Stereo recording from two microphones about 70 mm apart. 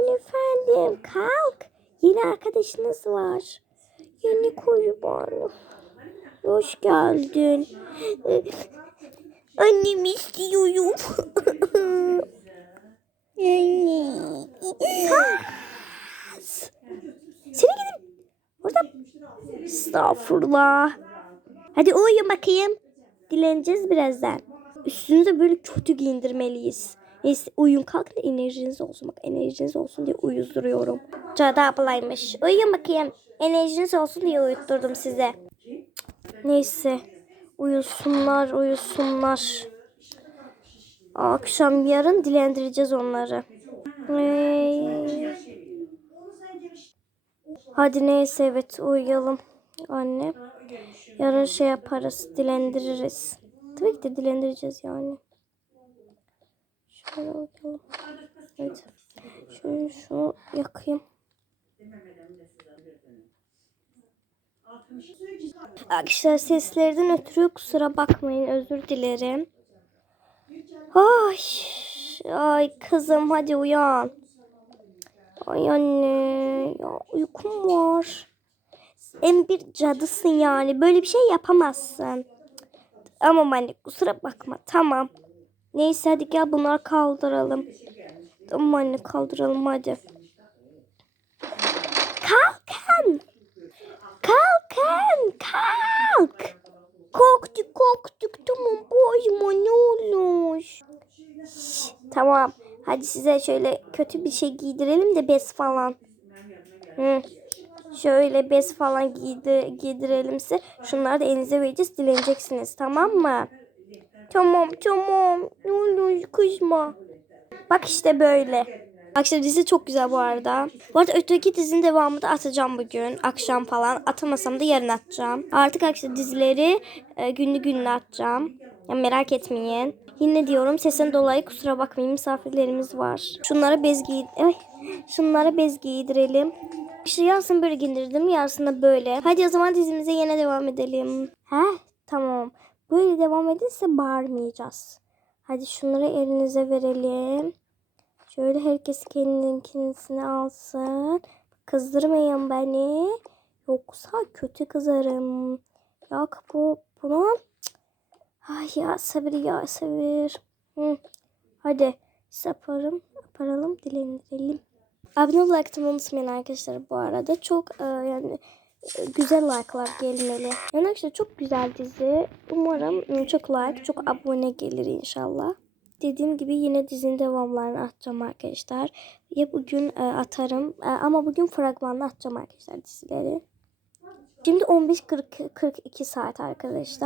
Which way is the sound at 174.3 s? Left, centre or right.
Right.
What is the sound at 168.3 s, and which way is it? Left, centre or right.
Speech, right.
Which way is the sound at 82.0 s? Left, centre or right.
Centre.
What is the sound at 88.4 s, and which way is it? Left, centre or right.
Speech, right.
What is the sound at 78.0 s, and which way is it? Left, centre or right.
Speech, right.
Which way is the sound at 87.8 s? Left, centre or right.
Right.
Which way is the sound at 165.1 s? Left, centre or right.
Right.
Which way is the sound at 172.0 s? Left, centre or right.
Right.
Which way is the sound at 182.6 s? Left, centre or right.
Right.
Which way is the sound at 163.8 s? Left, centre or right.
Right.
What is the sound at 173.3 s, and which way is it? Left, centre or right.
A woman's voice, right.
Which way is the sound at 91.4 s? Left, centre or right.
Right.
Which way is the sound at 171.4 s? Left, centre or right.
Right.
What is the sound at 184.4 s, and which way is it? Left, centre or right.
A woman's voice, right.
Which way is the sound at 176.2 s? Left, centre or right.
Right.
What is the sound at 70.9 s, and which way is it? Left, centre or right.
Speech, centre.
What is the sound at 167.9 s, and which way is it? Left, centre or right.
Speech, right.